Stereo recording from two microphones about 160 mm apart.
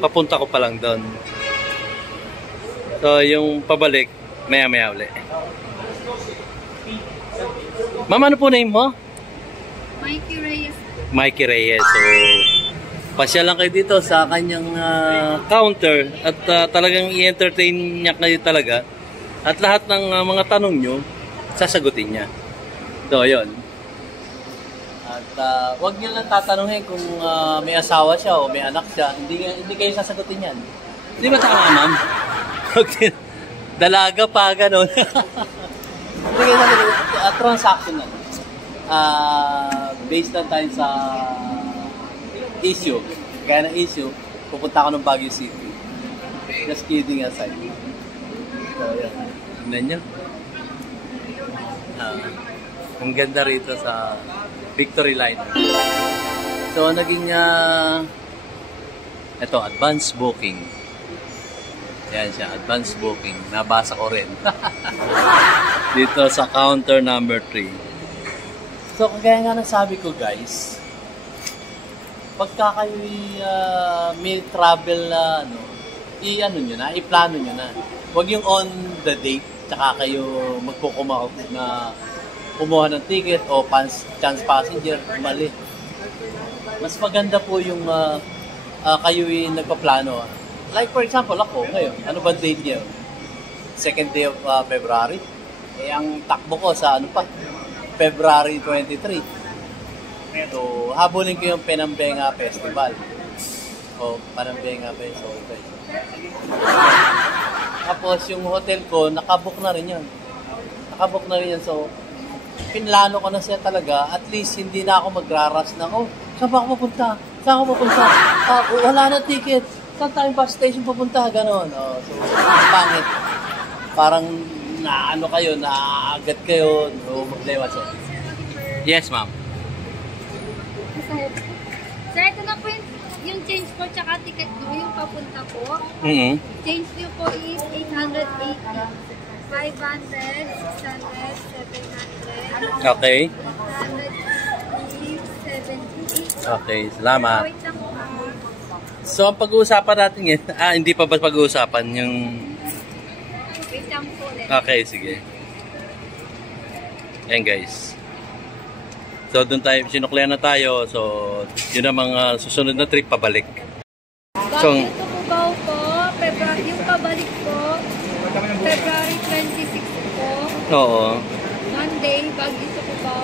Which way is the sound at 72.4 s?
Centre (ahead or behind).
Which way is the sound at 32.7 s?
Centre (ahead or behind).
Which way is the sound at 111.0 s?
5° right (ahead or behind).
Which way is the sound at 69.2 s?
5° left (ahead or behind).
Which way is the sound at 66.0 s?
5° right (ahead or behind).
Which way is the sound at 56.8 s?
20° right (ahead or behind).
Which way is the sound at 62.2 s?
5° right (ahead or behind).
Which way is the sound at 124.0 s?
10° right (ahead or behind).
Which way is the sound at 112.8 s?
10° right (ahead or behind).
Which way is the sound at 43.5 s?
15° right (ahead or behind).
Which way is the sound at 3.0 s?
Centre (ahead or behind).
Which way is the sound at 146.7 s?
15° left (ahead or behind).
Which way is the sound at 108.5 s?
10° right (ahead or behind).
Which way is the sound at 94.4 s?
10° right (ahead or behind).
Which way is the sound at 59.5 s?
5° right (ahead or behind).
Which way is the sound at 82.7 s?
5° right (ahead or behind).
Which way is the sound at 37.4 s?
5° right (ahead or behind).